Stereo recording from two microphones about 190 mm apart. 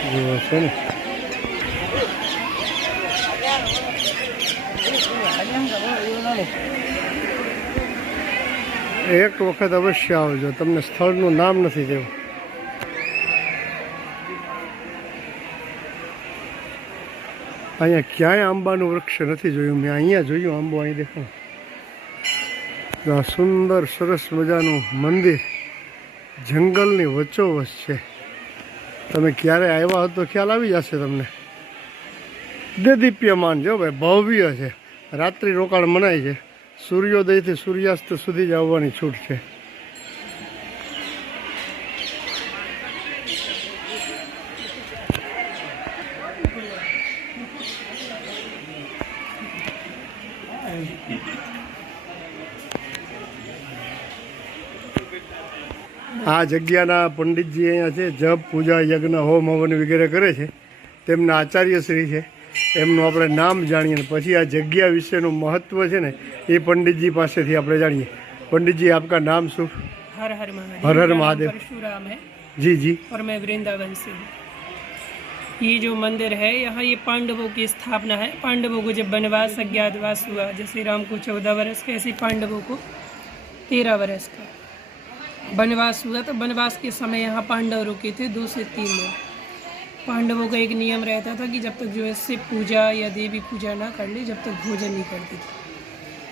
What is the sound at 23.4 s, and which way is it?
Speech, 10° left (ahead or behind).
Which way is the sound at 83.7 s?
5° left (ahead or behind).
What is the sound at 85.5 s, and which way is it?
Speech, 5° left (ahead or behind).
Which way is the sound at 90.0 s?
10° left (ahead or behind).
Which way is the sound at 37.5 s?
5° left (ahead or behind).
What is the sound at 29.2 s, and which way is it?
Speech, 10° left (ahead or behind).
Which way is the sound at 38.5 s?
5° left (ahead or behind).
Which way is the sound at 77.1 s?
15° left (ahead or behind).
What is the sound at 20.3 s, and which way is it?
Speech, 15° right (ahead or behind).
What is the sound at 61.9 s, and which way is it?
A man's voice, centre (ahead or behind).